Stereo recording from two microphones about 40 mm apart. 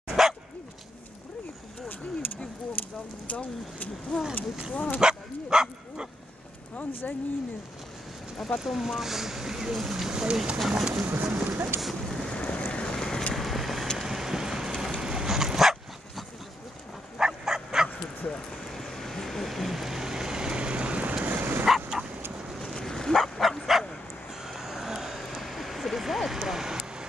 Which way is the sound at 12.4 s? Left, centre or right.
Left.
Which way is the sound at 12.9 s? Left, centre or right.
Centre.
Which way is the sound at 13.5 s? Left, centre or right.
Centre.